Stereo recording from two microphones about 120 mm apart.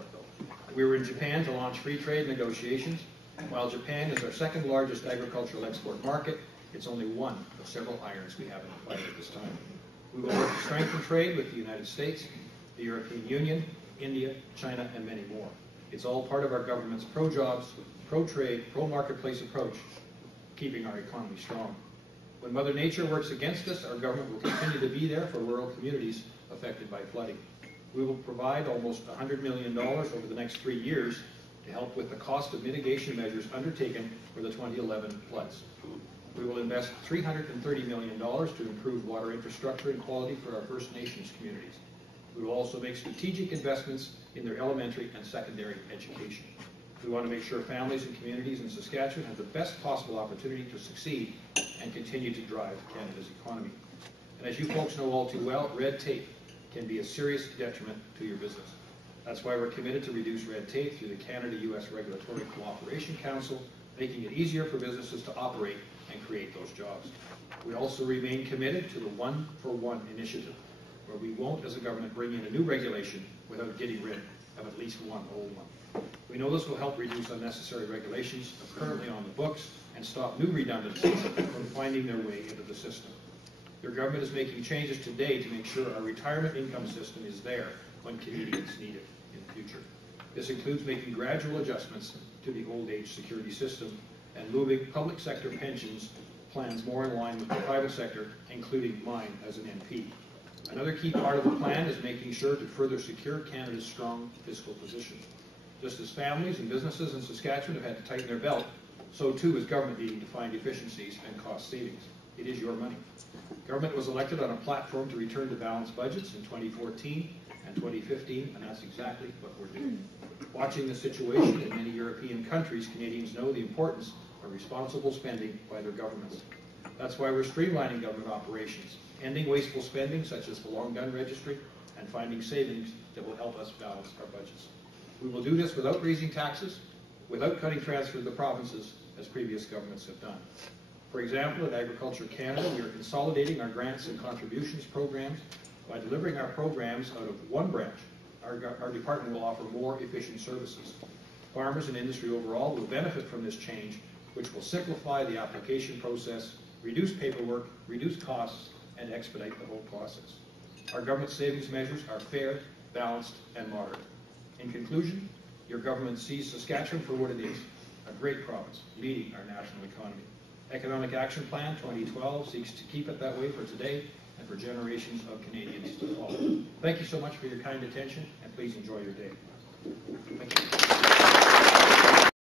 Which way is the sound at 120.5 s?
5° right (ahead or behind).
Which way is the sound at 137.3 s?
Centre (ahead or behind).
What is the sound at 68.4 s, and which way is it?
Speech, 5° right (ahead or behind).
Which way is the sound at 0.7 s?
5° right (ahead or behind).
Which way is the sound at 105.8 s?
Centre (ahead or behind).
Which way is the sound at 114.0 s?
Centre (ahead or behind).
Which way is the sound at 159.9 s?
10° right (ahead or behind).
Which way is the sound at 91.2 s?
5° right (ahead or behind).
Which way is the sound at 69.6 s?
15° right (ahead or behind).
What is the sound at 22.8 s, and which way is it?
A man's voice, 5° right (ahead or behind).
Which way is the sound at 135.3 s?
5° right (ahead or behind).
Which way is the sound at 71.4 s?
10° right (ahead or behind).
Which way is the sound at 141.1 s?
5° right (ahead or behind).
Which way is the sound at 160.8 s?
5° right (ahead or behind).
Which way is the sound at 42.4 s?
5° right (ahead or behind).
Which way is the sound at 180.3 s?
Centre (ahead or behind).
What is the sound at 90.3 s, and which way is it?
Speech, centre (ahead or behind).